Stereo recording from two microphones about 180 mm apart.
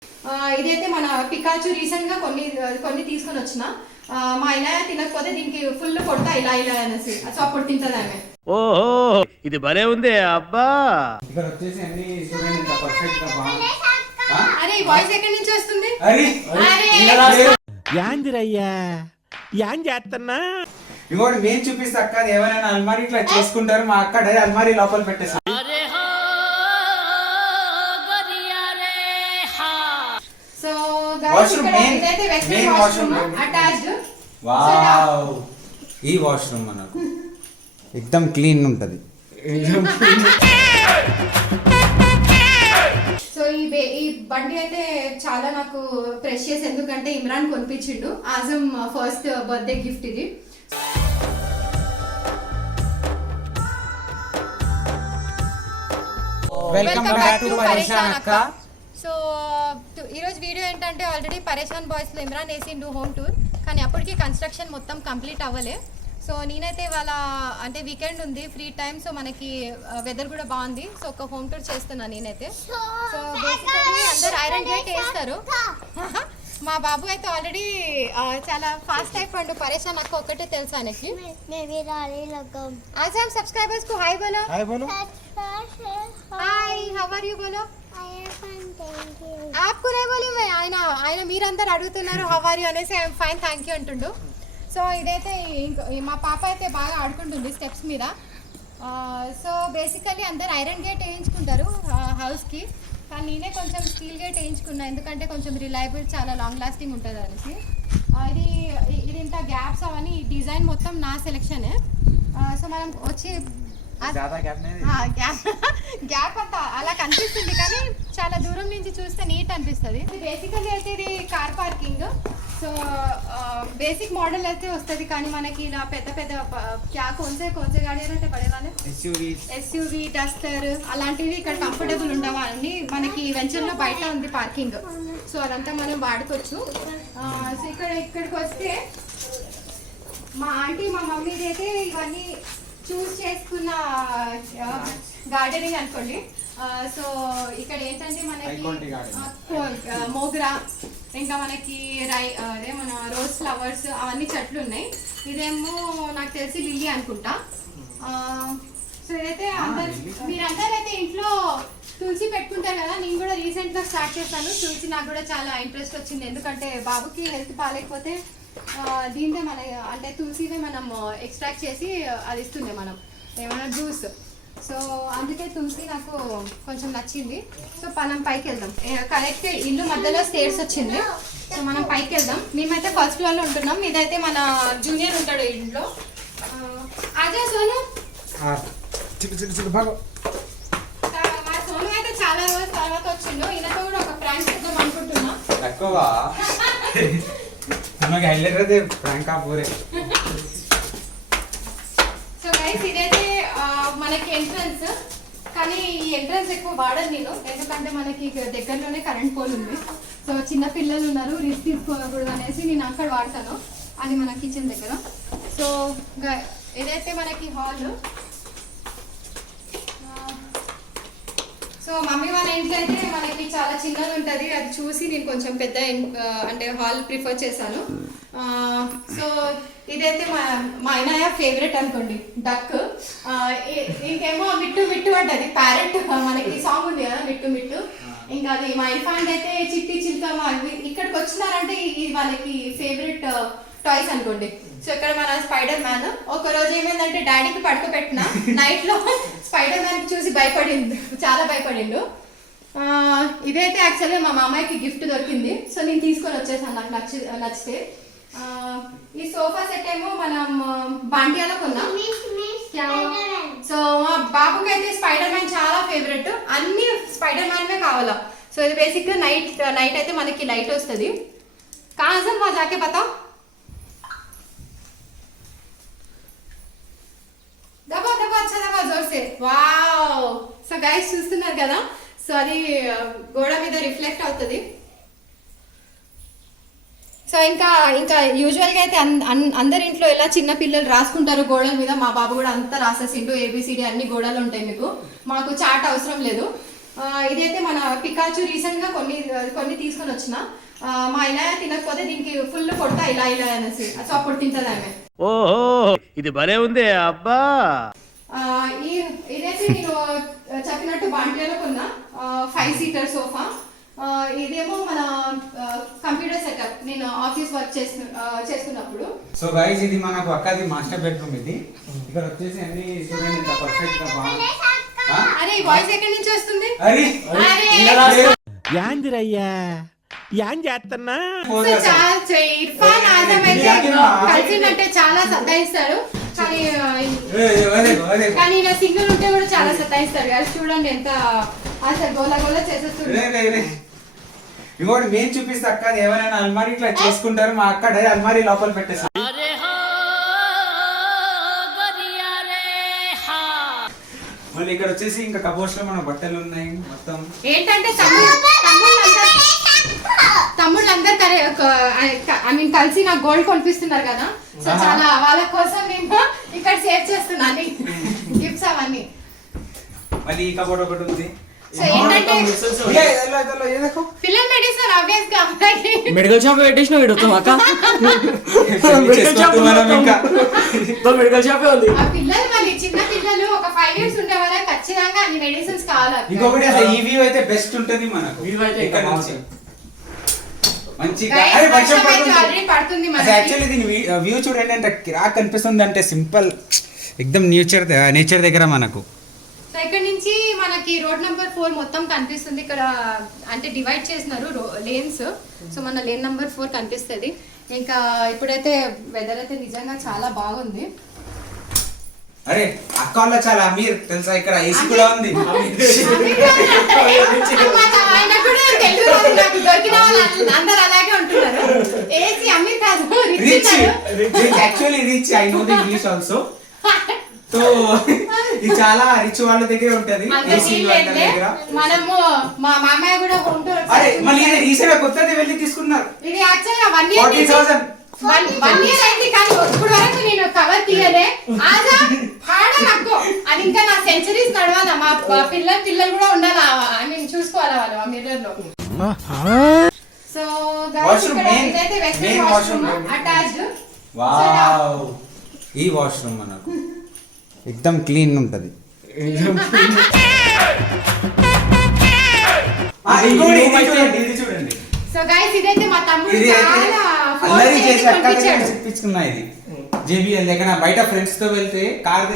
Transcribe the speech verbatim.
ఇదైతే మన పికాచు రీసెంట్గా కొన్ని కొన్ని తీసుకొని వచ్చిన మా ఆయన తినకపోతే దీనికి ఫుల్ కొడతా ఇలా ఇలా అనేసి సో అప్పుడు తింటది ఆమె. ఓహో ఇది భలే ఉంది అబ్బా. ఇక్కడ వచ్చేసి అన్ని చూడండి ఇంత పర్ఫెక్ట్ గా బాగుంది. అరే ఈ వాయిస్ ఎక్కడి నుంచి వస్తుంది? అరే అరే యాందిరయ్యా యాన్ చేస్తున్నా. ఇంకోటి మేము చూపిస్తే అక్క ఎవరైనా అల్మారీ ఇట్లా చేసుకుంటారు, మా అక్క డైరెక్ట్ అల్మారీ లోపల పెట్టేసి ఈ వాష్రూమ్ మనకు ఎక్దమ్ క్లీన్ ఉంటది. సో ఈ ఈ బండి అయితే చాలా నాకు ప్రెషియస్, ఎందుకంటే Imran కొనిపించిండు Azam first birthday gift ఇది. వెల్కమ్ బ్యాక్ టు పరేషాన్ అక్క. సో ఈరోజు వీడియో ఏంటంటే ఆల్రెడీ పరేషాన్ బాయ్స్లో ఇమ్రాన్ వేసిండు హోమ్ టూర్, కానీ అప్పటికి కన్స్ట్రక్షన్ మొత్తం కంప్లీట్ అవ్వలే. సో నేనైతే ఇవాళ అంటే వీకెండ్ ఉంది, ఫ్రీ టైం, సో మనకి వెదర్ కూడా బాగుంది, సో ఒక హోమ్ టూర్ చేస్తున్నాను నేనైతే. సో బేసికలీ అందరు ఐరన్ గేట్ వేస్తారు. మా బాబు అయితే ఆల్రెడీ చాలా ఫాస్ట్ అయిపోయిండు. పరేషాన్ అక్క ఒకటే తెలుసు ఆయనకి. ఆజమ్ సబ్స్క్రైబర్స్ కు హాయ్ బోలో. హాయ్ బోలో. హాయ్ హౌ ఆర్ యు బోలో. आपको नहीं बोली मैं ఆయన ఆయన మీరందరూ అడుగుతున్నారు హౌ ఆర్ యు అనేసి I am fine thank you అంటుండు. సో ఇదైతే మా పాప అయితే బాగా ఆడుకుంటుంది స్టెప్స్ మీద. సో బేసికలీ అందరు ఐరన్ గేట్ వేయించుకుంటారు హౌస్కి, కానీ నేనే కొంచెం స్టీల్ గేట్ వేయించుకున్నా, ఎందుకంటే కొంచెం రిలయబుల్, చాలా లాంగ్ లాస్టింగ్ ఉంటుంది అనేసి. ఇది ఇది ఇంత గ్యాప్స్ అవన్నీ డిజైన్ మొత్తం నా సెలెక్షనే. సో మనం వచ్చి గ్యాప్ అంతా అలా కనిపిస్తుంది, కానీ చాలా దూరం నుంచి చూస్తే నీట్ అనిపిస్తుంది. బేసికల్లీ అయితే ఇది car parking. So basic model అయితే వస్తుంది, కానీ మనకి ఇలా పెద్ద పెద్ద క్యా కొంచెం కొంచెం గాడి అంటే పడేవాళ్ళు ఎస్యూవి డస్టర్ అలాంటివి ఇక్కడ కంఫర్టబుల్ ఉండవని మనకి వెంచర్లో బయట ఉంది పార్కింగ్, సో అదంతా మనం వాడుకోవచ్చు. సో ఇక్కడ ఇక్కడికి వస్తే మా ఆంటీ మా మమ్మీది అయితే ఇవన్నీ చూస్ చేసుకున్న గార్డెనింగ్ అనుకోండి. సో ఇక్కడ ఏంటంటే మనకి మోగ్రా, ఇంకా మనకి రై అదే మన రోజ్ ఫ్లవర్స్ అవన్నీ చెట్లు ఉన్నాయి. ఇదేమో నాకు తెలిసి లిల్లీ అనుకుంటా. సో ఇదైతే అందరు మీరందరూ అయితే ఇంట్లో తులసి పెట్టుకుంటారు కదా, నేను కూడా రీసెంట్గా స్టార్ట్ చేశాను తులసి. నాకు కూడా చాలా ఇంట్రెస్ట్ వచ్చింది, ఎందుకంటే బాబుకి హెల్త్ బాగాలేకపోతే దీంతో మన అంటే తులసినే మనం ఎక్స్ట్రాక్ట్ చేసి అది ఇస్తుండే మనం ఏమైనా జ్యూస్. సో అందుకే తులసి నాకు కొంచెం నచ్చింది. సో మనం పైకి వెళ్దాం. కరెక్ట్ ఇల్లు మధ్యలో స్టేర్స్ వచ్చింది, సో మనం పైకి వెళ్దాం. మేమైతే ఫస్ట్ ఫ్లోర్లో ఉంటున్నాం. ఇదైతే మన జూనియర్ ఉంటాడు ఇంట్లో. అదే సోను మా సోను అయితే చాలా రోజుల తర్వాత వచ్చిండు. ఈయనతో కూడా ఒక ప్రాంక్ చేద్దాం అనుకుంటున్నా. సో గైస్ ఇదైతే మనకి ఎంట్రన్స్, కానీ ఈ ఎంట్రన్స్ ఎక్కువ వాడను నేను, ఎందుకంటే మనకి దగ్గరలోనే కరెంట్ పోల్ ఉంది. సో చిన్న పిల్లలు ఉన్నారు, రిస్క్ తీసుకోకూడదు అనేసి నేను అక్కడ వాడతాను, అది మన కిచెన్ దగ్గర. సో ఇదైతే మనకి హాల్. సో మమ్మీ వాళ్ళ ఇంట్లో అయితే మనకి చాలా చిన్నది ఉంటుంది, అది చూసి నేను కొంచెం పెద్ద అంటే హాల్ ప్రిఫర్ చేశాను. సో ఇదైతే మా మా ఆయన ఫేవరెట్ అనుకోండి, డక్. ఇంకేమో మిట్టు మిట్టు అంటది, ప్యారెట్ మనకి సాంగ్ ఉంది కదా మిట్టు మిట్టు. ఇంకా అది మా ఎలిఫెంట్ అయితే చిట్టి చిల్కమ్మ. ఇక్కడికి వచ్చినారంటే ఇది వాళ్ళకి ఫేవరెట్ టాయ్స్ అనుకోండి. సో ఇక్కడ మన స్పైడర్ మ్యాన్. ఒక రోజు ఏమైందంటే డాడీకి పడుకోబెట్టిన నైట్ లో స్పైడర్ మ్యాన్ చూసి భయపడింది, చాలా భయపడిండు. ఇదైతే యాక్చువల్లీ మా మామయ్యకి గిఫ్ట్ దొరికింది, సో నేను తీసుకొని వచ్చేసాను నాకు నచ్చి నచ్చితే. ఈ సోఫా సెట్ ఏమో మనం బాంటియాలో కొన్నాం. సో మా బాబుకి అయితే స్పైడర్ మ్యాన్ చాలా ఫేవరెట్, అన్ని స్పైడర్ మ్యాన్వే కావాలా. సో ఇది బేసిక్గా నైట్ నైట్ అయితే మనకి లైట్ వస్తుంది. కాజల్ మా జాకే బతా దబా దబా అచ్చా దబా జోర్సే. వావ్. సో గైస్ చూస్తున్నారు కదా, సో అది గోడ మీద రిఫ్లెక్ట్ అవుతుంది. సో ఇంకా ఇంకా యూజువల్గా అయితే అందరి ఇంట్లో ఎలా చిన్న పిల్లలు రాసుకుంటారు గోడల మీద, మా బాబు కూడా అంతా రాసేసిండు. ఏబిసిడి అన్ని గోడలు ఉంటాయి మీకు, మాకు చాట్ అవసరం లేదు. ఇదైతే మన పికాచు రీసెంట్గా కొన్ని కొన్ని తీసుకొని వచ్చిన. మా ఇలా తినకపోతే దీనికి ఫుల్ కొడతా ఇలా ఇలా అనేసి, సో అప్పుడు తింటుంది ఆమె. ఓహో ఇది భలే ఉంది అబ్బా. ఇదైతే నేను చెప్పినట్టు బాంటియాలో కొన్నా ఫైవ్ సీటర్ సోఫా. ఇదేమో మన కంప్యూటర్ సెటప్, నేను ఆఫీస్ వర్క్ చేస్తు చేస్తున్నప్పుడు. సో గైస్ ఇది మనకు అక్కది మాస్టర్ బెడ్రూమ్. ఇది ఇక్కడ వచ్చేసి అన్ని చూడండి ఇంత పర్ఫెక్ట్ గా బాగుంది. అరే ఈ వాయిస్ ఎక్కడి నుంచి వస్తుంది? అరే అరే యాందిరయ్యా యాం చేస్తున్నా. ఇర్ఫాన్ ఆజం అయితే కలిసినట్టే చాలా సతాయిస్తాడు, కానీ కానీ ఇలా సింగిల్ ఉంటే కూడా చాలా సతాయిస్తాడు కదా. చూడండి ఎంత అసలు గోలా గోలా చేసేస్తుంది. ఇంకోటి మేము చూపిస్తే అక్క ఎవరైనా అల్మారీ ఇట్లా చేసుకుంటారు, మా అక్క అల్మారీ లోపల పెట్టేస్తారు. మళ్ళీ ఇక్కడ వచ్చేసి ఇంకా కబోర్డ్స్ లో మన బట్టలు ఉన్నాయి మొత్తం. ఏంటంటే తమ్ముళ్ళు అందరు ఐ మీన్ కలిసి నాకు గోల్డ్ కొనిపిస్తున్నారు కదా, సో చాలా వాళ్ళ కోసం నేను ఇక్కడ సేవ్ చేస్తున్నాను గిఫ్ట్స్ అవన్నీ. మళ్ళీ ఈ కబోర్డ్ ఒకటి ఉంది. మెడికల్ షాప్ పెట్టేసిన పెడుతాం అక్క, మెడికల్ షాప్ మెడికల్ షాప్ ఉంది. పిల్లలు మళ్ళీ చిన్న పిల్లలు ఒక ఫైవ్ ఇయర్స్ ఉండే వాళ్ళ ఖచ్చితంగా అన్ని మెడిసిన్స్ కావాలి. ఇంకొకటి అసలు ఈ వ్యూ అయితే బెస్ట్ ఉంటది మనకు. వ్యూ చూడండి అంటే కిరాక్ కనిపిస్తుంది, అంటే సింపుల్ ఎక్దమ్ నేచర్ నేచర్ దగ్గర మనకు. సో ఇక్కడ నుంచి మనకి రోడ్ నెంబర్ ఫోర్ మొత్తం కనిపిస్తుంది. ఇక్కడ అంటే డివైడ్ చేసినారు లేన్స్, సో మన లేన్ నెంబర్ ఫోర్ కనిపిస్తుంది. ఇంకా ఇప్పుడైతే వెదర్ అయితే నిజంగా చాలా బాగుంది. అరే అక్క వాళ్ళ చాలా అమీర్ తెలుసా, ఇక్కడ ఏసీ కూడా ఉంది. అందరు అలాగే ఉంటున్నారు. ఏసీ అమీర్ కాదు, actually rich. I know the English also. So ఇది చాలా రిచ్ వాళ్ళ దగ్గర ఉంటది. మనము మా మామయ్య కూడా అరే మళ్ళీ రీసెంట్ కొత్తది వెళ్ళి తీసుకున్నారు. ఇది యాక్చువల్గా వన్ ఇయర్ వన్ ఇయర్ అయింది, కానీ ఇప్పుడు వరకు నేను కవర్ తీయలే. ఆజా హాడా నాకు అది ఇంకా నా సెంచరీస్ నడవాలా, మా పిల్లల పిల్లలు కూడా ఉండాలా, ఐ మీన్ చూసుకోవాలా వాళ్ళు ఆ మిర్రర్ లో. సో గైస్ ఇక్కడ ఇదైతే వెస్టర్న్ వాష్రూమ్ అటాచ్డ్. వావ్ ఈ వాష్రూమ్ మనకు ఎక్దమ్ క్లీన్ ఉంటది. సో గైస్ ఇదైతే మా తమ్ముడు చాలా అల్లరి చేసి అక్కడ పిచ్చుకున్నా. ఇది జేబీఎల్ దగ్గర బయట ఫ్రెండ్స్ తో వెళ్తే కార్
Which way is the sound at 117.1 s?
25° left (ahead or behind).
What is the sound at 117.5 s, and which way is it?
A woman's voice, 5° left (ahead or behind).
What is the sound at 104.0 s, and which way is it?
A woman's voice, 5° right (ahead or behind).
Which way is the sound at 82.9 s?
20° left (ahead or behind).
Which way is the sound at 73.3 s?
15° right (ahead or behind).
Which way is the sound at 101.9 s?
5° right (ahead or behind).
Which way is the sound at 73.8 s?
Centre (ahead or behind).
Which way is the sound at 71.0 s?
5° left (ahead or behind).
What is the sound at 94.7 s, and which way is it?
Child singing, 15° right (ahead or behind).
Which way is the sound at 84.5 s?
Centre (ahead or behind).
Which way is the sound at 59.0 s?
Centre (ahead or behind).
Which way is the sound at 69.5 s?
Centre (ahead or behind).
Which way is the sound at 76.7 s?
Centre (ahead or behind).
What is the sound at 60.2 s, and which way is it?
A woman's voice, centre (ahead or behind).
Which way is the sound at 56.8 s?
Centre (ahead or behind).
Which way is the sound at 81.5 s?
Centre (ahead or behind).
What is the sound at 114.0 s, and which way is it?
A woman's voice, 10° right (ahead or behind).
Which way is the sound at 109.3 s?
Centre (ahead or behind).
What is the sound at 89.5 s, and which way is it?
A child's voice, 15° left (ahead or behind).